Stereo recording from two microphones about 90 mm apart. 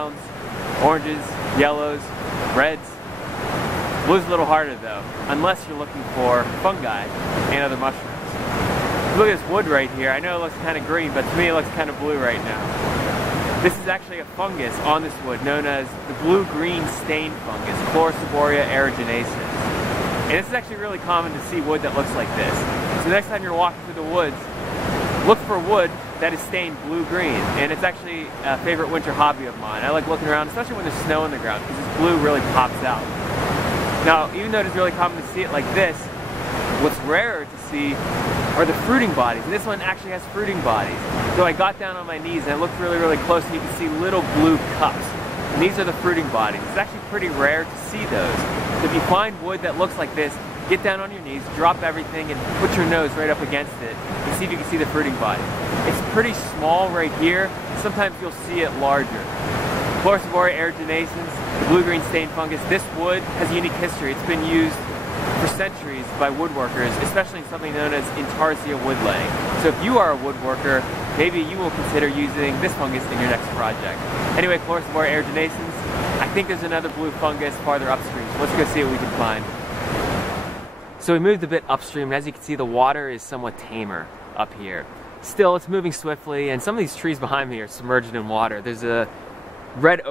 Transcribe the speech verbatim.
oranges, yellows, reds. Blue's a little harder though, unless you're looking for fungi and other mushrooms. Look at this wood right here. I know it looks kind of green, but to me it looks kind of blue right now. This is actually a fungus on this wood known as the blue-green stain fungus, Chlorocibora aeruginosus. And this is actually really common to see wood that looks like this. So next time you're walking through the woods, look for wood that is stained blue-green. And it's actually a favorite winter hobby of mine. I like looking around, especially when there's snow on the ground, because this blue really pops out. Now, even though it is really common to see it like this, what's rarer to see are the fruiting bodies. And this one actually has fruiting bodies. So I got down on my knees and I looked really, really close, and you can see little blue cups. And these are the fruiting bodies. It's actually pretty rare to see those. So if you find wood that looks like this, get down on your knees, drop everything, and put your nose right up against it and see if you can see the fruiting body. It's pretty small right here. Sometimes you'll see it larger. Chlorocibora aeruginosus, the blue-green stain fungus. This wood has a unique history. It's been used for centuries by woodworkers, especially in something known as intarsia woodlaying. So if you are a woodworker, maybe you will consider using this fungus in your next project. Anyway, Chlorocibora aeruginosus, I think there's another blue fungus farther upstream, so let's go see what we can find. So we moved a bit upstream, and as you can see, the water is somewhat tamer up here. Still, it's moving swiftly, and some of these trees behind me are submerged in water. There's a red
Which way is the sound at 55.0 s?
10° right (ahead or behind).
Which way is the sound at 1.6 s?
10° right (ahead or behind).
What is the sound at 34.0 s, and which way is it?
Speech, 15° right (ahead or behind).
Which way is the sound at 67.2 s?
15° right (ahead or behind).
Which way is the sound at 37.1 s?
15° right (ahead or behind).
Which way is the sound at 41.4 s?
15° right (ahead or behind).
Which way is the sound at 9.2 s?
15° right (ahead or behind).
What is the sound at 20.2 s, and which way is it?
Speech, 10° right (ahead or behind).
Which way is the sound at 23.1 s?
15° right (ahead or behind).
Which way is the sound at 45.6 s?
15° right (ahead or behind).